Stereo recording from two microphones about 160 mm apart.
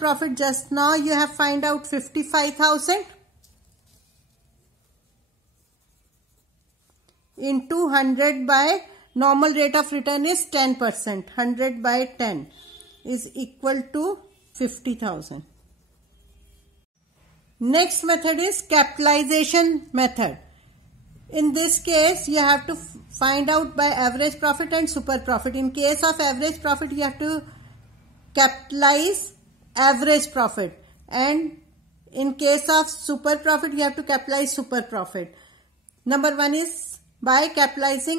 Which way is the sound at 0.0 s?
25° right (ahead or behind).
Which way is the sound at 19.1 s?
40° right (ahead or behind).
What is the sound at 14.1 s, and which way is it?
A woman's voice, 35° right (ahead or behind).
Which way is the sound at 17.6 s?
30° right (ahead or behind).